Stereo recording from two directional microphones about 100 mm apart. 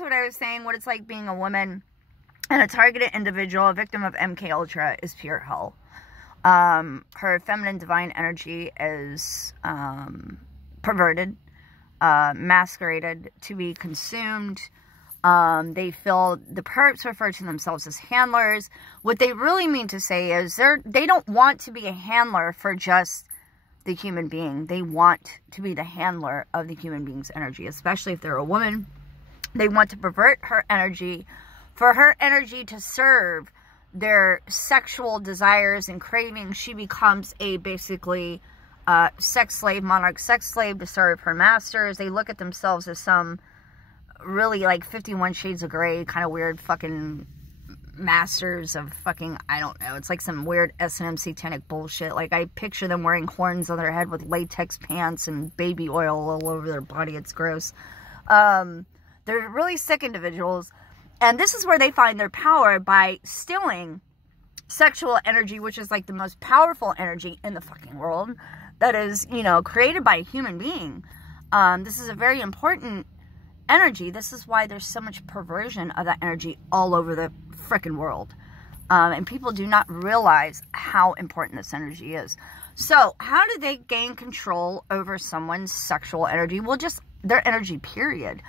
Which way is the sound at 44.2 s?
5° right (ahead or behind).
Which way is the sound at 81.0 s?
15° right (ahead or behind).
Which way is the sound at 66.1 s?
35° right (ahead or behind).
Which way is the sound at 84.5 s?
15° right (ahead or behind).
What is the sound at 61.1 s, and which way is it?
A woman's voice, 30° right (ahead or behind).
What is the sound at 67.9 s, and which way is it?
Speech, 15° right (ahead or behind).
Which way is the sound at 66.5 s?
30° right (ahead or behind).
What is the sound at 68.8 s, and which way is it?
A woman's voice, 5° right (ahead or behind).